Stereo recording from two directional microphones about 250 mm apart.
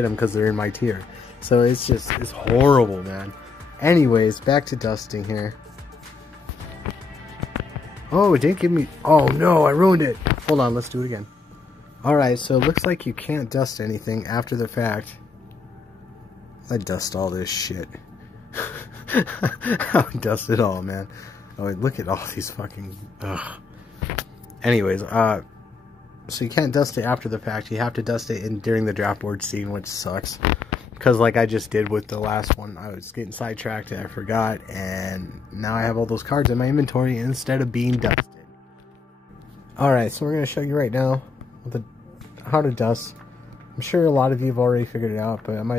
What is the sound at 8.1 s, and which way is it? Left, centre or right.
Speech, centre.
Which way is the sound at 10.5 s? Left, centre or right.
Centre.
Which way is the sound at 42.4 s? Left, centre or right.
Centre.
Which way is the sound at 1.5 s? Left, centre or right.
Left.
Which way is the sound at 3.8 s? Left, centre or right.
Centre.